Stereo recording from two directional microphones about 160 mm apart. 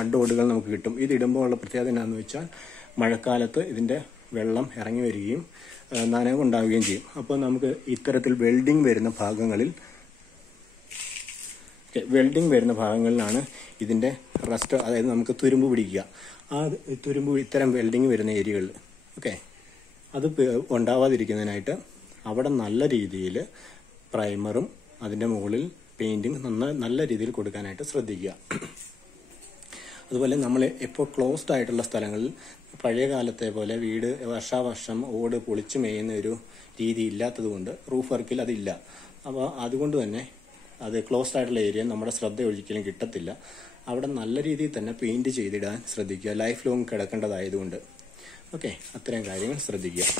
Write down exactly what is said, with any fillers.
രണ്ട് ഓടുകൾ നമുക്ക് കിട്ടും. ഇത് ഇടുമ്പോൾ ഉള്ള പ്രത്യേകത എന്താണെന്ന് വെച്ചാൽ മഴക്കാലത്ത് ഇതിന്റെ വെള്ളം ഇറങ്ങി വരികയും നനവുണ്ടാവുകയും ചെയ്യും. അപ്പോൾ നമുക്ക് ഇത്തരത്തിൽ വെൽഡിംഗ് വരുന്ന ഭാഗങ്ങളിൽ വെൽഡിംഗ് വരുന്ന ഭാഗങ്ങളിലാണ് ഇതിന്റെ റസ്റ്റ്, അതായത് നമുക്ക് തുരുമ്പ് പിടിക്കുക. ആ തുരുമ്പ് ഇത്തരം വെൽഡിംഗ് വരുന്ന ഏരിയകളിൽ ഓക്കെ അത് ഉണ്ടാവാതിരിക്കുന്നതിനായിട്ട് അവിടെ നല്ല രീതിയിൽ പ്രൈമറും അതിന്റെ മുകളിൽ പെയിന്റും നന്നായി നല്ല രീതിയിൽ കൊടുക്കാനായിട്ട് ശ്രദ്ധിക്കുക. അതുപോലെ നമ്മൾ ഇപ്പോൾ ക്ലോസ്ഡ് ആയിട്ടുള്ള സ്ഥലങ്ങളിൽ പഴയ കാലത്തെ പോലെ വീട് വർഷാവർഷം ഓട് പൊളിച്ചു മേയുന്ന ഒരു രീതി ഇല്ലാത്തത് കൊണ്ട് റൂഫ് വർക്കിൽ അതില്ല. അപ്പോൾ അതുകൊണ്ട് തന്നെ അത് ക്ലോസ്ഡ് ആയിട്ടുള്ള ഏരിയ നമ്മുടെ ശ്രദ്ധ ഒരിക്കലും കിട്ടത്തില്ല. അവിടെ നല്ല രീതിയിൽ തന്നെ പെയിന്റ് ചെയ്തിടാൻ ശ്രദ്ധിക്കുക, ലൈഫ് ലോങ് കിടക്കേണ്ടതായതുകൊണ്ട്. ഓക്കെ, അത്രയും കാര്യങ്ങൾ ശ്രദ്ധിക്കുക.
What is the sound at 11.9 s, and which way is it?
Speech, 5° left (ahead or behind).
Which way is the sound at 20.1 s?
10° right (ahead or behind).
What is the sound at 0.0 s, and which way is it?
Speech, 5° left (ahead or behind).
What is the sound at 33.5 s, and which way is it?
Speech, centre (ahead or behind).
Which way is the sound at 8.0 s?
15° left (ahead or behind).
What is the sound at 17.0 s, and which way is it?
A man's voice, 15° right (ahead or behind).